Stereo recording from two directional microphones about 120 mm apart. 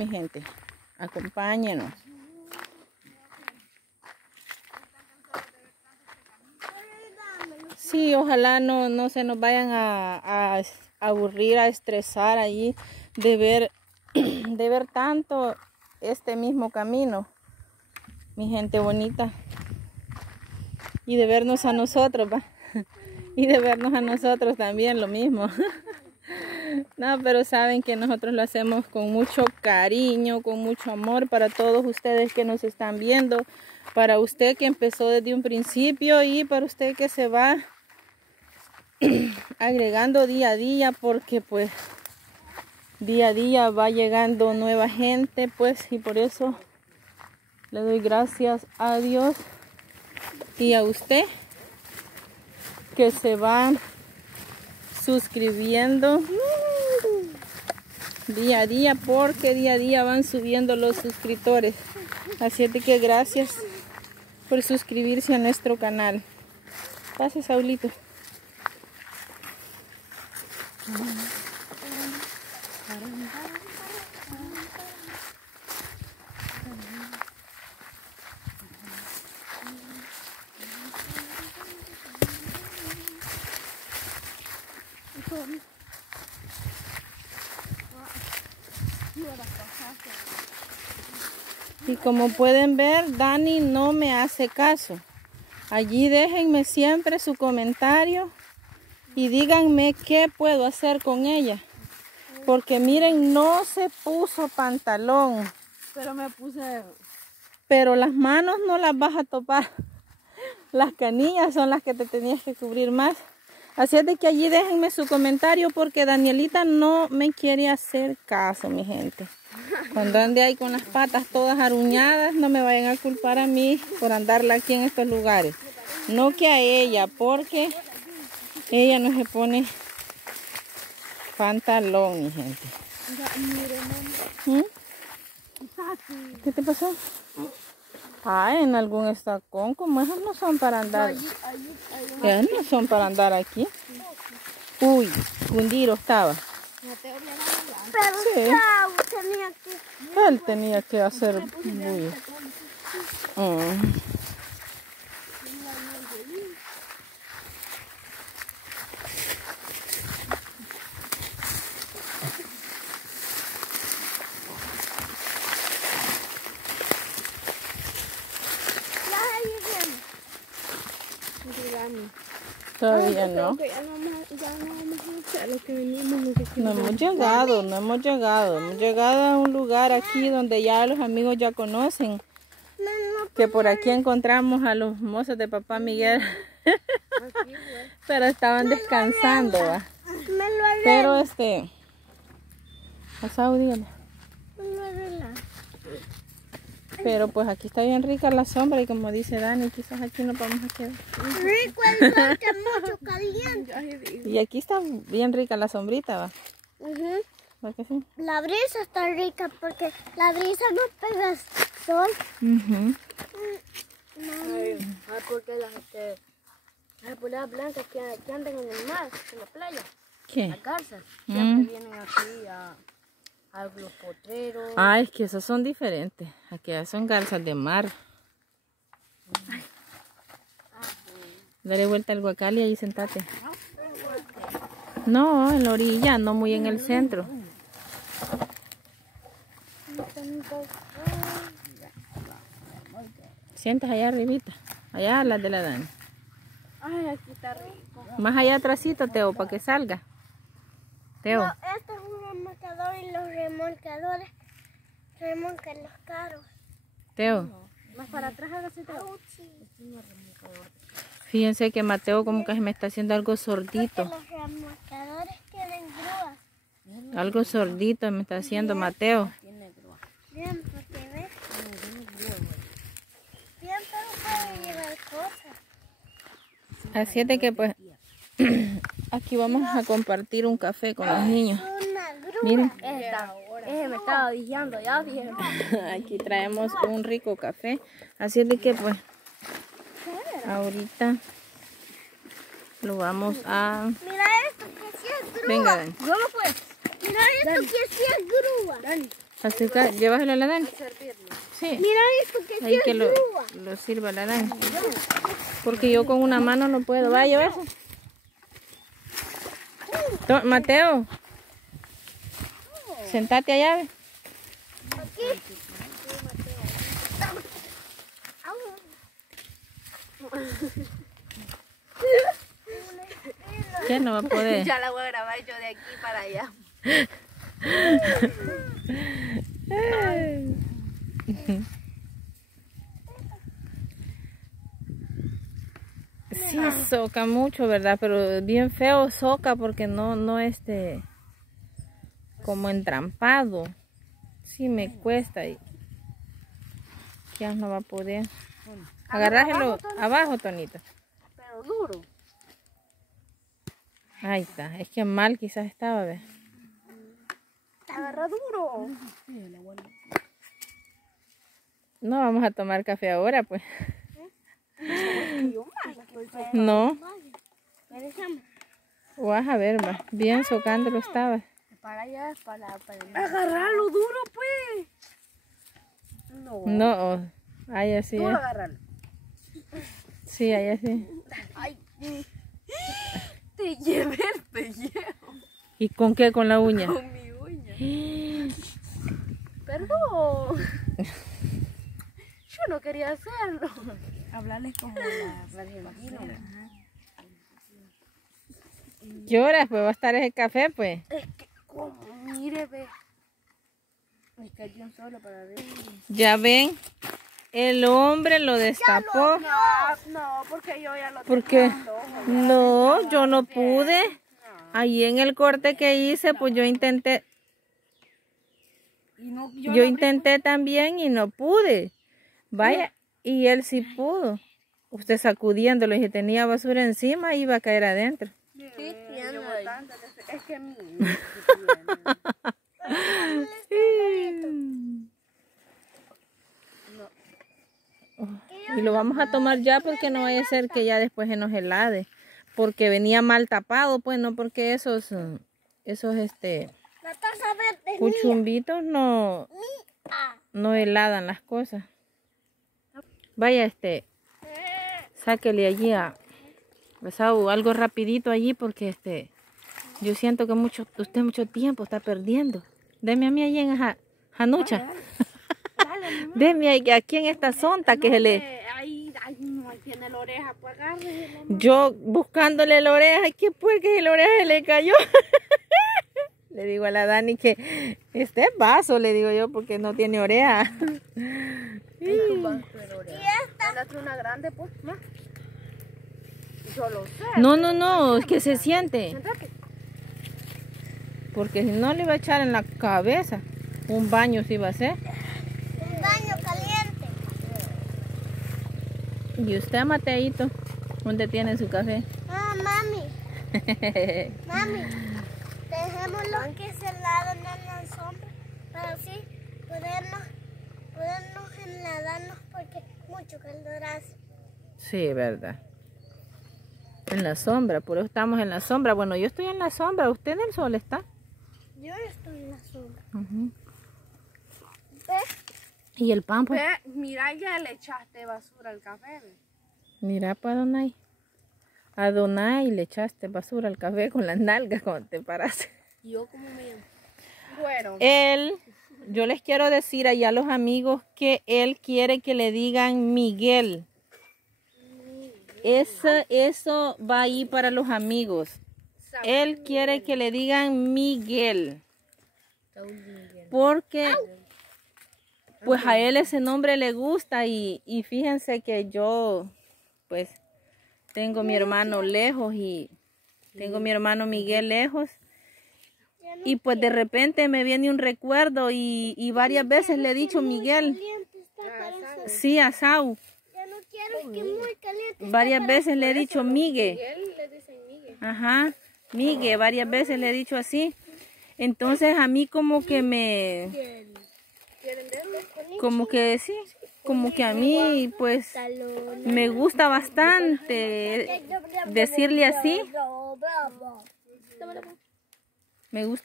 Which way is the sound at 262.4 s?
Centre (ahead or behind).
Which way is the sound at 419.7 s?
15° right (ahead or behind).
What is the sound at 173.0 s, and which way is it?
Speech, 40° right (ahead or behind).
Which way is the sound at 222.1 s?
5° left (ahead or behind).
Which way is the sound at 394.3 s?
40° left (ahead or behind).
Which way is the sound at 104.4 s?
35° right (ahead or behind).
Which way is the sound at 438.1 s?
20° right (ahead or behind).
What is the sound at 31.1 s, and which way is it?
Speech, 45° right (ahead or behind).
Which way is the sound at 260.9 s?
5° right (ahead or behind).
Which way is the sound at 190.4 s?
25° right (ahead or behind).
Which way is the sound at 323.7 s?
Centre (ahead or behind).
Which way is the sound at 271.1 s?
Centre (ahead or behind).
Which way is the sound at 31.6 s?
30° right (ahead or behind).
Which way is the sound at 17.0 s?
20° right (ahead or behind).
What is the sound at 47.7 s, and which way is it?
Speech, 25° right (ahead or behind).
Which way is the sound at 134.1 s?
60° right (ahead or behind).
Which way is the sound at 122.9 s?
70° right (ahead or behind).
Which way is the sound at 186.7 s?
35° right (ahead or behind).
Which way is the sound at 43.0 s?
25° right (ahead or behind).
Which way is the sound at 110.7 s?
40° right (ahead or behind).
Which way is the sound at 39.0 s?
40° right (ahead or behind).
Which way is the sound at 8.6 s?
50° right (ahead or behind).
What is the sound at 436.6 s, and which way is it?
Boat, 25° right (ahead or behind).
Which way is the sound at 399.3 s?
5° right (ahead or behind).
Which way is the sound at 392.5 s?
5° right (ahead or behind).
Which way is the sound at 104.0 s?
10° right (ahead or behind).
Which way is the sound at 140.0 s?
15° right (ahead or behind).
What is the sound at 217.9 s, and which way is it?
Speech, 5° right (ahead or behind).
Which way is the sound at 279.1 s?
35° right (ahead or behind).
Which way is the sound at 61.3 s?
50° right (ahead or behind).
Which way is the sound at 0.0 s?
35° right (ahead or behind).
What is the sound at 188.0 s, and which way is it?
Speech, 35° right (ahead or behind).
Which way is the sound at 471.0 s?
10° right (ahead or behind).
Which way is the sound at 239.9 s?
25° left (ahead or behind).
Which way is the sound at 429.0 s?
10° right (ahead or behind).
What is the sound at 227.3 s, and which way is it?
Speech, 45° right (ahead or behind).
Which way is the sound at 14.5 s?
40° right (ahead or behind).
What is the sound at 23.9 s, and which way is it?
Speech, 35° right (ahead or behind).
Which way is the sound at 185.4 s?
25° right (ahead or behind).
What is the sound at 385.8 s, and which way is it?
Speech, 10° right (ahead or behind).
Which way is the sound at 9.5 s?
40° right (ahead or behind).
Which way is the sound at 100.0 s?
55° right (ahead or behind).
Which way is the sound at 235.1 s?
30° right (ahead or behind).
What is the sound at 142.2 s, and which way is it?
Speech, 60° right (ahead or behind).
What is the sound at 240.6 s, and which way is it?
A woman's voice, 20° right (ahead or behind).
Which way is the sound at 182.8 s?
25° right (ahead or behind).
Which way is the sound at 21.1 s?
40° right (ahead or behind).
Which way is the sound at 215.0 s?
35° right (ahead or behind).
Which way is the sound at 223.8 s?
20° right (ahead or behind).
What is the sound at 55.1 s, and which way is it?
Speech, 25° right (ahead or behind).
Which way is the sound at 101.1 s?
55° right (ahead or behind).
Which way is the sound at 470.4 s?
90° left.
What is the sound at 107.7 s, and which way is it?
Speech, 25° right (ahead or behind).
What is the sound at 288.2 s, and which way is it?
Speech, 25° right (ahead or behind).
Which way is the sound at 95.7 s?
35° right (ahead or behind).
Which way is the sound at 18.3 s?
30° right (ahead or behind).